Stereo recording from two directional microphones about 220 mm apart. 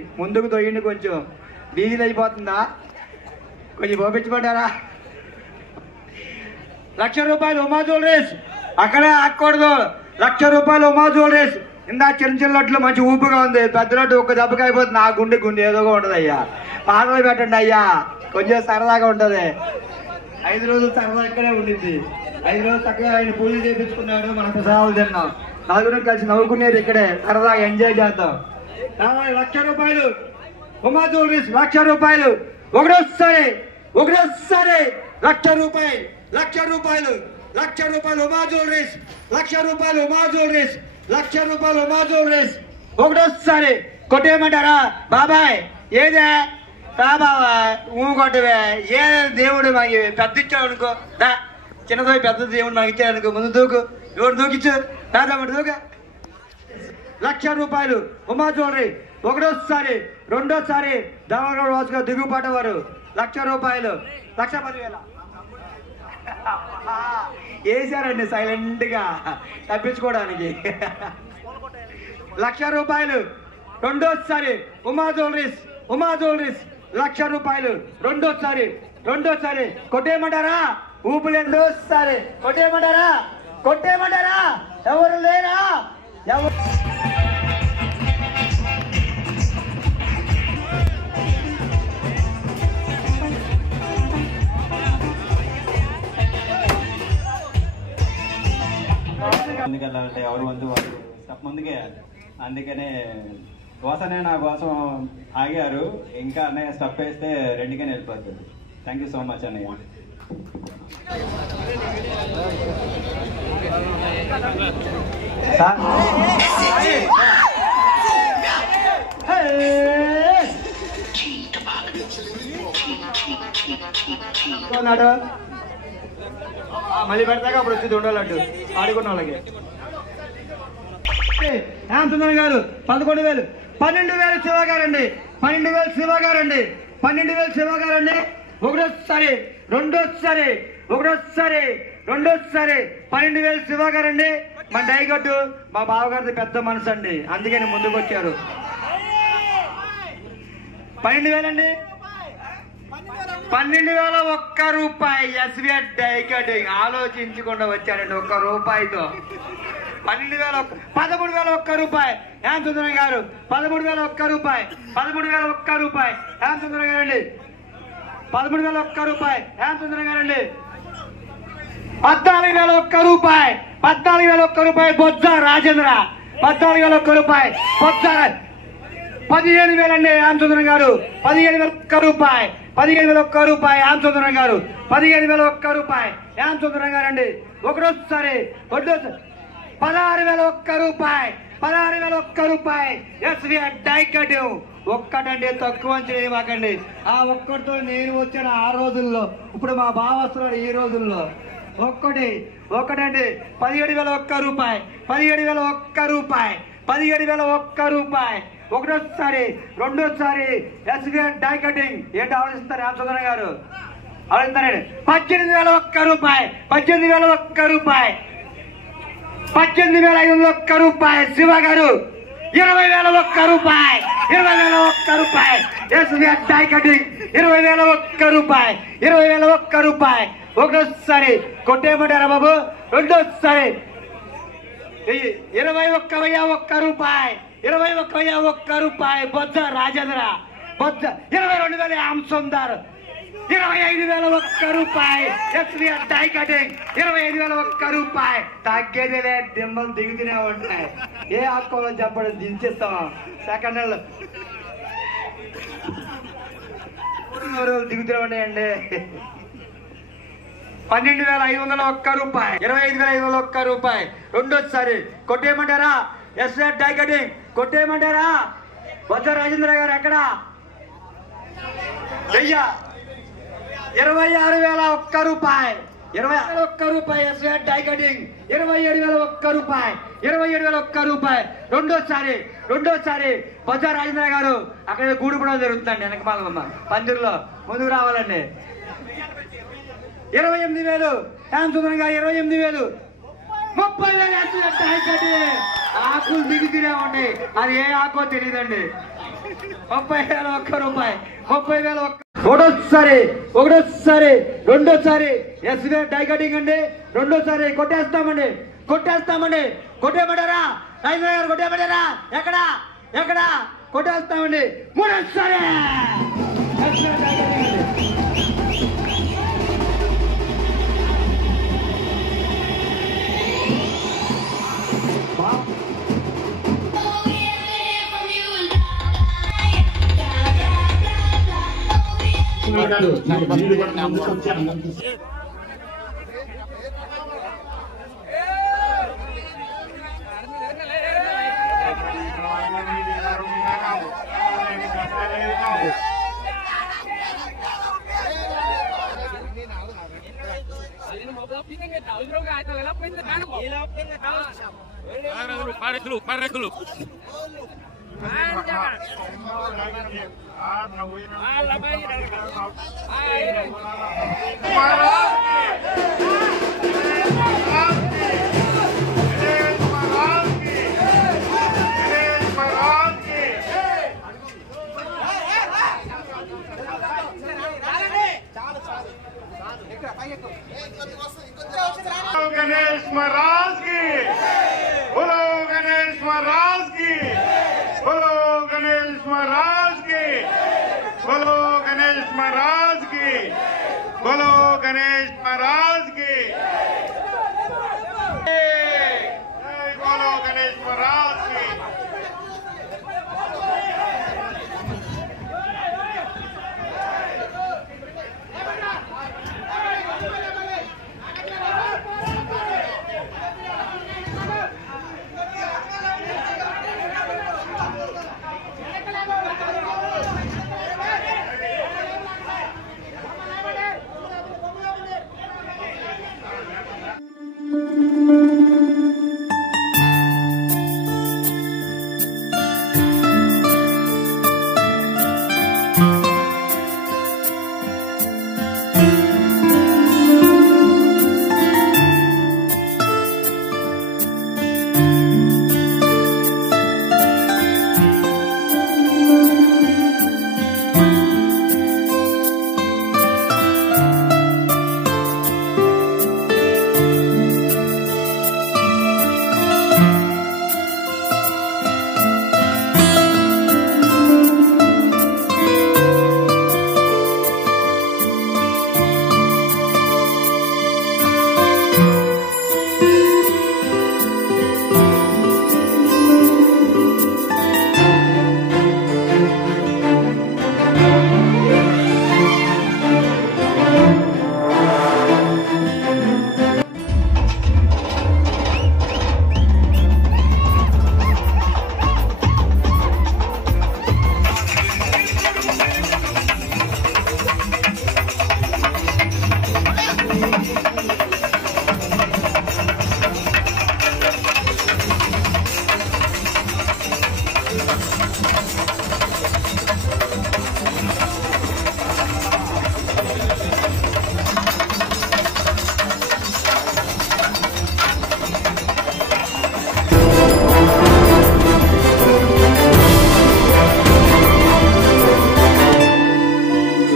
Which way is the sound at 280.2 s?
Centre (ahead or behind).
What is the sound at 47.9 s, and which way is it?
A man's voice, 5° right (ahead or behind).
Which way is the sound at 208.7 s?
10° right (ahead or behind).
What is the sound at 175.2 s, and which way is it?
A man's voice, 5° right (ahead or behind).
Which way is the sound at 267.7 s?
15° right (ahead or behind).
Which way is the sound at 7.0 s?
5° right (ahead or behind).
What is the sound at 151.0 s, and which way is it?
A man's voice, 15° right (ahead or behind).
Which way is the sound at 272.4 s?
10° right (ahead or behind).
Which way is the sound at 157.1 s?
5° right (ahead or behind).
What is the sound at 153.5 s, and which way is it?
A man's voice, 10° right (ahead or behind).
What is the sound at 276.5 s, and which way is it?
A man's voice, 20° right (ahead or behind).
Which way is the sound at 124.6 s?
10° left (ahead or behind).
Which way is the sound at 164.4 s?
10° right (ahead or behind).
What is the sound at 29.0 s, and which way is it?
A man's voice, 30° left (ahead or behind).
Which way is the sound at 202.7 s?
10° right (ahead or behind).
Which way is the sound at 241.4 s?
10° right (ahead or behind).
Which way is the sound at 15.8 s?
Centre (ahead or behind).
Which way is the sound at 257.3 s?
10° right (ahead or behind).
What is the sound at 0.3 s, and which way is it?
A man's voice, 10° right (ahead or behind).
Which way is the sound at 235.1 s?
10° right (ahead or behind).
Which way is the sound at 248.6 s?
10° right (ahead or behind).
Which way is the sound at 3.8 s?
5° right (ahead or behind).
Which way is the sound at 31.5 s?
15° left (ahead or behind).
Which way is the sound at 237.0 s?
30° left (ahead or behind).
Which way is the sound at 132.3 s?
10° right (ahead or behind).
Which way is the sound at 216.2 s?
10° right (ahead or behind).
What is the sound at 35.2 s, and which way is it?
A man's voice, 10° right (ahead or behind).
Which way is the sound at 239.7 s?
5° right (ahead or behind).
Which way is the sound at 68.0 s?
10° right (ahead or behind).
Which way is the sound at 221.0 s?
5° right (ahead or behind).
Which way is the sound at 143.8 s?
10° right (ahead or behind).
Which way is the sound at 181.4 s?
10° right (ahead or behind).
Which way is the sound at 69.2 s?
Centre (ahead or behind).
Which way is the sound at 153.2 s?
25° right (ahead or behind).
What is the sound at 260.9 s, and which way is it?
A man's voice, 5° right (ahead or behind).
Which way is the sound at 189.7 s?
10° right (ahead or behind).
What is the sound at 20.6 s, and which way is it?
A man's voice, 30° left (ahead or behind).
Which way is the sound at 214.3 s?
5° right (ahead or behind).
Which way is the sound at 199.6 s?
20° right (ahead or behind).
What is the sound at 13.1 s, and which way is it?
A man's voice, centre (ahead or behind).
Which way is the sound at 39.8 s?
40° right (ahead or behind).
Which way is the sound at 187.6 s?
10° right (ahead or behind).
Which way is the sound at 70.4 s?
10° right (ahead or behind).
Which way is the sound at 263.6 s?
5° right (ahead or behind).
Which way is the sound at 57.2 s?
Centre (ahead or behind).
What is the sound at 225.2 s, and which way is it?
A man's voice, 10° right (ahead or behind).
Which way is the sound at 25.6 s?
15° right (ahead or behind).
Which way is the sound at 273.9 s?
15° right (ahead or behind).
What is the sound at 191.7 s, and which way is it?
A man's voice, 10° right (ahead or behind).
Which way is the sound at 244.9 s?
10° right (ahead or behind).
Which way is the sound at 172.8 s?
5° left (ahead or behind).